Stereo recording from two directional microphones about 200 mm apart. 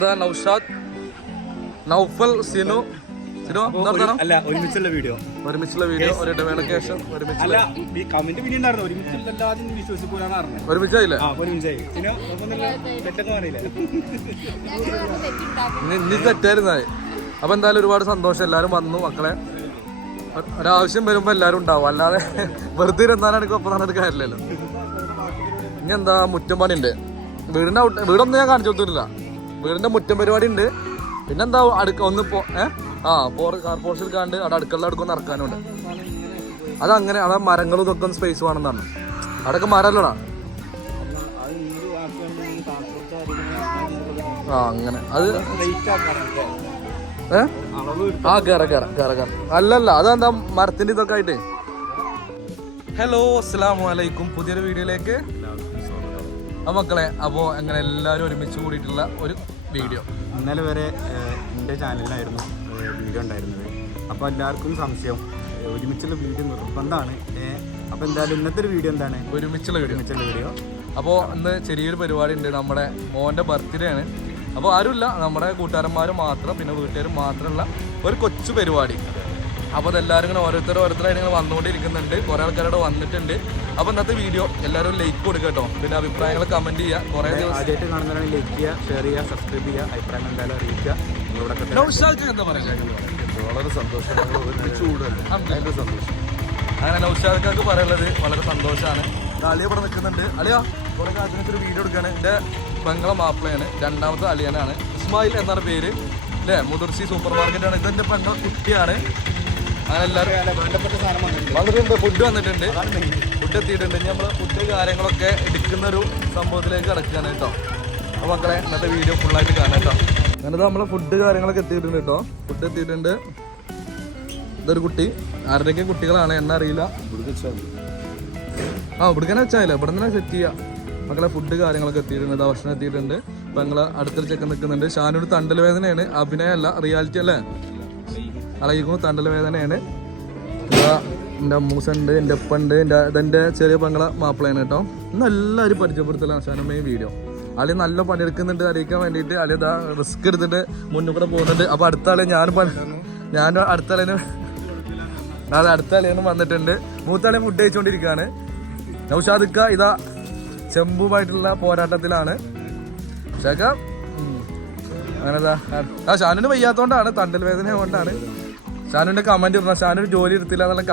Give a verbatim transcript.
നൗഷാദ്, നൗഫൽ, സിനു. സിനു അല്ല ഒരുമിച്ചുള്ള വീഡിയോ ഒരുമിച്ചുള്ള വീഡിയോ ഒരു ഇടവേളയ്ക്ക് ശേഷം ഒരുമിച്ചുള്ള കമന്റ് പിന്നെ ഉണ്ടായിരുന്നു. ഒരുമിച്ചായില്ലേ? ഇനി തെറ്റായിരുന്നായി. അപ്പൊ എന്തായാലും ഒരുപാട് സന്തോഷം. എല്ലാരും വന്നു മക്കളെ. ഒരാവശ്യം വരുമ്പോ എല്ലാരും ഉണ്ടാവും, അല്ലാതെ വെറുതെ ഇരുന്നാലും എനിക്ക് ഒപ്പം നടന്നിട്ട് കാര്യമില്ലല്ലോ. ഇനി എന്താ മുറ്റം പണി ഉണ്ട്. വീടിന്റെ വീടൊന്നും ഞാൻ കാണിച്ചു കൊടുത്തിട്ടില്ല. വീടിന്റെ മുറ്റം പരിപാടി ഉണ്ട്. പിന്നെന്താ അടുക്ക ഒന്ന് പോ ഏഹ് ആ പോർ കാർ പോർച്ചിൽ കാണ്ട് അവിടെ അടുക്കള അടുക്കൊന്ന് ഇറക്കാനുണ്ട്. അതങ്ങനെ അവിടെ മരങ്ങളും ഇതൊക്കെ ഒന്ന് സ്പേസ് വേണമെന്നാണ്. അവിടെയൊക്കെ മരല്ലടാ. ആ അങ്ങനെ അത് ഏ ആ കേറ കേറ കേറ കേറ അല്ലല്ല അതെന്താ മരത്തിന്റെ ഇതൊക്കെ ആയിട്ടേ. ഹലോ അസ്സലാമു അലൈക്കും. പുതിയൊരു വീഡിയോയിലേക്ക് ആ മക്കളെ. അപ്പോൾ അങ്ങനെ എല്ലാവരും ഒരുമിച്ച് കൂടിയിട്ടുള്ള ഒരു വീഡിയോ. ഇന്നലെ വരെ എൻ്റെ ചാനലിലായിരുന്നു വീഡിയോ ഉണ്ടായിരുന്നത്. അപ്പോൾ എല്ലാവർക്കും സംശയം ഒരുമിച്ചുള്ള വീഡിയോ നിർബന്ധമാണ്. അപ്പോൾ എന്തായാലും ഇന്നത്തെ ഒരു വീഡിയോ എന്താണ്? ഒരുമിച്ചുള്ള വീഡിയോ ഒരുമിച്ചുള്ള വീഡിയോ അപ്പോൾ ഇന്ന് ചെറിയൊരു പരിപാടി ഉണ്ട്. നമ്മുടെ മോൻ്റെ ബർത്ത്ഡേ ആണ്. അപ്പോൾ ആരുമില്ല, നമ്മുടെ കൂട്ടുകാരന്മാർ മാത്രം പിന്നെ വീട്ടുകാർ മാത്രമുള്ള ഒരു കൊച്ചു പരിപാടി. അപ്പോൾ അതെല്ലാവരും ഇങ്ങനെ ഓരോരുത്തരും ഓരോരുത്തരായിട്ട് ഇങ്ങനെ വന്നുകൊണ്ടിരിക്കുന്നുണ്ട്. കുറേ ആൾക്കാരോട് വന്നിട്ടുണ്ട്. അപ്പോൾ ഇന്നത്തെ വീഡിയോ എല്ലാവരും ലൈക്ക് കൊടുക്കുക കേട്ടോ. പിന്നെ അഭിപ്രായങ്ങൾ കമൻറ്റ് ചെയ്യുക. കുറേ ആദ്യമായിട്ട് കാണുന്നവരാണെങ്കിൽ ലൈക്ക് ചെയ്യുക, ഷെയർ ചെയ്യുക, സബ്സ്ക്രൈബ് ചെയ്യുക, അഭിപ്രായങ്ങൾ എന്തായാലും അറിയിക്കുക. എന്താ പറയുക? വളരെ സന്തോഷം. ഭയങ്കര സന്തോഷം. അങ്ങനെ നൗഷാദക്കാർക്ക് പറയുള്ളത് വളരെ സന്തോഷമാണ്. അളിയ ഇവിടെ നിൽക്കുന്നുണ്ട്. അളിയ കുറേ കാലത്തിനൊരു വീഡിയോ എടുക്കുകയാണ്. എൻ്റെ പെങ്ങളെ മാപ്പിളയാണ്, രണ്ടാമത്തെ അളിയനാണ്. ഇസ്മായിൽ എന്നാണ് പേര് അല്ലേ? മുതിർച്ചി സൂപ്പർ മാർക്കറ്റാണ്. ഇതെൻ്റെ പെങ്ങളെ കുട്ടിയാണ്. അങ്ങനെ എല്ലാവരും വന്നിട്ടുണ്ട്. ഫുഡ് വന്നിട്ടുണ്ട്, ഫുഡ് എത്തിയിട്ടുണ്ട്. ഇനി നമ്മൾ ഫുഡ് കാര്യങ്ങളൊക്കെ എടുക്കുന്നൊരു സംഭവത്തിലേക്ക് കിടക്കുകയാണ് കേട്ടോ. അപ്പോൾ മക്കളെ ഇന്നത്തെ വീഡിയോ ഫുള്ളായിട്ട് കാണാം കേട്ടോ. അങ്ങനത്തെ നമ്മളെ ഫുഡ് കാര്യങ്ങളൊക്കെ എത്തിയിട്ടുണ്ട് കേട്ടോ. ഫുഡ് എത്തിയിട്ടുണ്ട്. ഇതൊരു കുട്ടി, ആരുടെയൊക്കെ കുട്ടികളാണ് എന്നെ അറിയില്ല. ആ ഇവിടുക്കനെ വെച്ചാൽ ഇവിടെ തന്നെ സെറ്റ് ചെയ്യാം മക്കളെ. ഫുഡ് കാര്യങ്ങളൊക്കെ എത്തിയിട്ടുണ്ട്, ഭക്ഷണം എത്തിയിട്ടുണ്ട്. അപ്പം ഞങ്ങൾ അടുത്തൊരു ചെക്കൻ നിൽക്കുന്നുണ്ട്. ഷാനൊരു തണ്ടൽ വേദനയാണ്, അഭിനയമല്ല റിയാലിറ്റി അല്ലേ. അളയിക്കും തണ്ടൽ വേദനയാണ്. എൻ്റെ അമ്മൂസുണ്ട്, എൻ്റെ ഉപ്പുണ്ട്, എൻ്റെ ഇതെൻ്റെ ചെറിയ പെങ്ങളെ മാപ്പിളയാണ് കേട്ടോ. ഇന്ന് എല്ലാവരും പരിചയപ്പെടുത്തലാണ് ഷാനുമ്മയും വീഡിയോ. അളി നല്ല പണിയെടുക്കുന്നുണ്ട് അറിയിക്കാൻ വേണ്ടിയിട്ട്. അളി ഇതാ റിസ്ക് എടുത്തിട്ട് മുന്നിൽ കൂടെ പോകുന്നുണ്ട്. അപ്പോൾ അടുത്ത ആളെ ഞാൻ ഞാൻ അടുത്ത ആളേന് അതെ അടുത്ത ആളേനും വന്നിട്ടുണ്ട്. മൂത്താളെ ഫുഡ് കഴിച്ചുകൊണ്ടിരിക്കുകയാണ്. നൗഷാദിക്ക ഇതാ ചെമ്പുമായിട്ടുള്ള പോരാട്ടത്തിലാണ്. ഷാക്ക അങ്ങനെതാ ആ ഷാനുവിന് വയ്യാത്തോണ്ടാണ്, തണ്ടൽ വേദന കൊണ്ടാണ്. ഷാനുവിന്റെ കമന്റ് ഇടണം. ഷാനു ജോലി എടുത്തില്ല എന്നുള്ള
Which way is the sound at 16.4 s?
Centre (ahead or behind).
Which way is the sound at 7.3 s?
50° left (ahead or behind).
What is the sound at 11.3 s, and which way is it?
Speech, 45° left (ahead or behind).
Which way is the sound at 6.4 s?
5° left (ahead or behind).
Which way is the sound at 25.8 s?
10° left (ahead or behind).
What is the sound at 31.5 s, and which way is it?
A man's voice, 25° left (ahead or behind).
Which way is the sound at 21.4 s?
10° left (ahead or behind).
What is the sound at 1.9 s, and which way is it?
A man's voice, 5° left (ahead or behind).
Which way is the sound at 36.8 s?
15° left (ahead or behind).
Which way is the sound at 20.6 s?
5° left (ahead or behind).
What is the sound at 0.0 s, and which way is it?
A man's voice, 5° left (ahead or behind).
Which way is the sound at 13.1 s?
50° left (ahead or behind).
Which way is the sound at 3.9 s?
50° left (ahead or behind).